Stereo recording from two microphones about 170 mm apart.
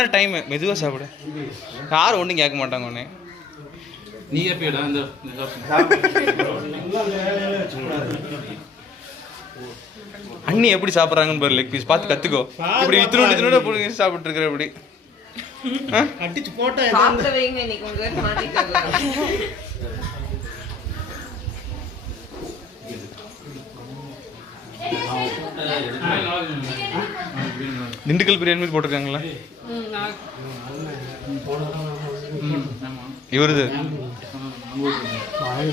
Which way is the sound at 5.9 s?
15° right (ahead or behind).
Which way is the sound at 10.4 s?
5° right (ahead or behind).